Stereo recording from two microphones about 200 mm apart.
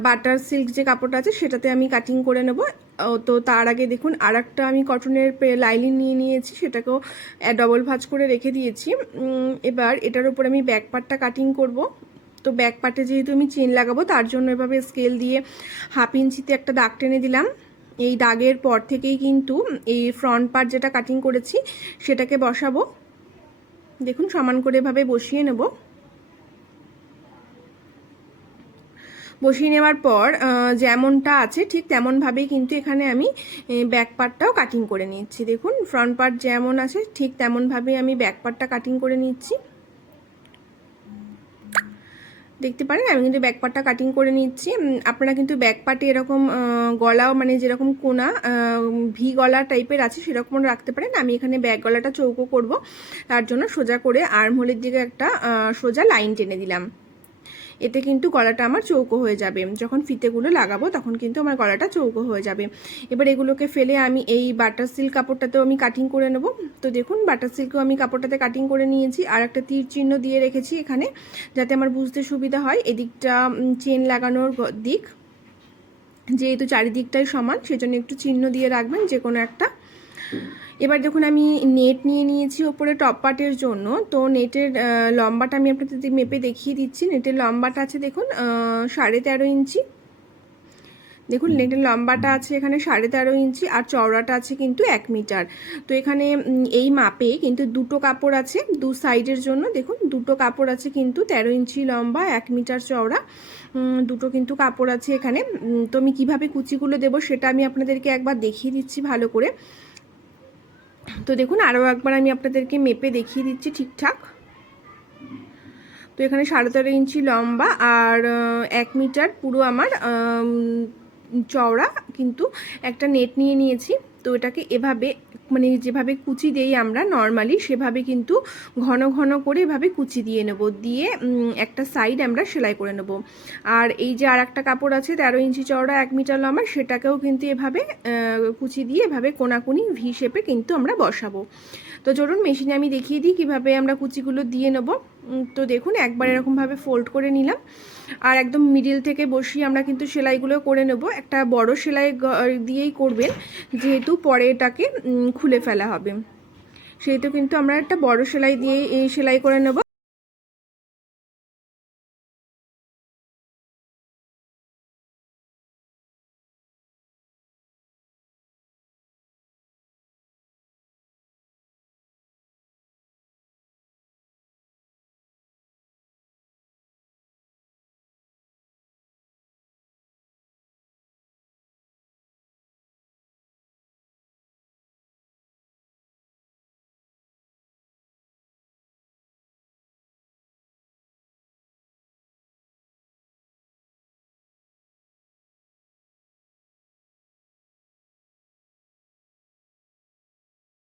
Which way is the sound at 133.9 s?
10° right (ahead or behind).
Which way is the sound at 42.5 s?
15° right (ahead or behind).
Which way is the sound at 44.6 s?
10° right (ahead or behind).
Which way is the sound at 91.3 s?
15° right (ahead or behind).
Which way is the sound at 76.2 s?
15° right (ahead or behind).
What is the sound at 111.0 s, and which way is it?
A woman's voice, 5° right (ahead or behind).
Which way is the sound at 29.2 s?
10° right (ahead or behind).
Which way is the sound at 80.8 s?
15° right (ahead or behind).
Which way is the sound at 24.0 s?
10° right (ahead or behind).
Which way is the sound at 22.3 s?
15° right (ahead or behind).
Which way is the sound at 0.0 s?
15° right (ahead or behind).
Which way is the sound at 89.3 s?
15° right (ahead or behind).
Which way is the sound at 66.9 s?
15° right (ahead or behind).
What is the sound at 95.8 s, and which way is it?
A woman's voice, 15° right (ahead or behind).